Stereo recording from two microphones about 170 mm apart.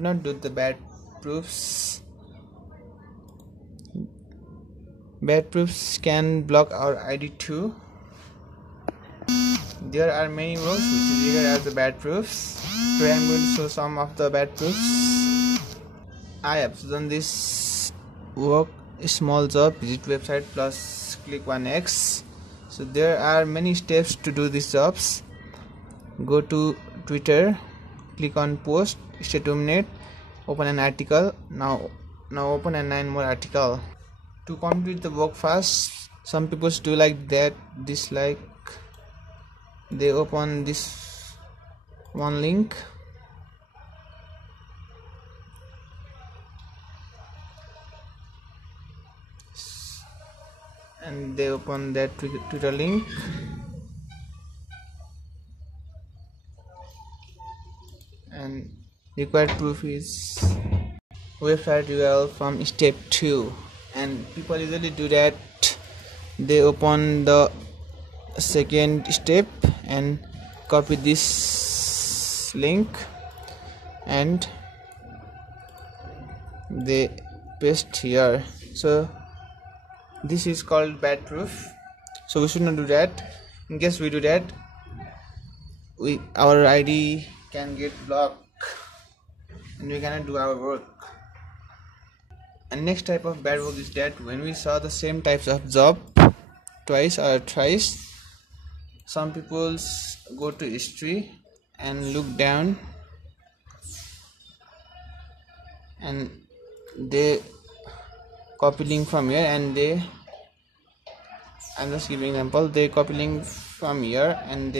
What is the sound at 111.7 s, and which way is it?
Speech, 25° right (ahead or behind).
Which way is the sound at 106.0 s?
25° right (ahead or behind).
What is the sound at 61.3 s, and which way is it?
Speech, 15° right (ahead or behind).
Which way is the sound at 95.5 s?
55° right (ahead or behind).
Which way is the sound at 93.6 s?
5° right (ahead or behind).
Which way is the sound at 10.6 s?
20° right (ahead or behind).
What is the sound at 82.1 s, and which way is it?
Speech, 35° right (ahead or behind).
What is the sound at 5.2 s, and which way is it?
Speech, 35° right (ahead or behind).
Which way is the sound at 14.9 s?
20° right (ahead or behind).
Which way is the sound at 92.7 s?
20° right (ahead or behind).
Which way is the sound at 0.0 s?
30° right (ahead or behind).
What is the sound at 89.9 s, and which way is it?
Speech, 15° right (ahead or behind).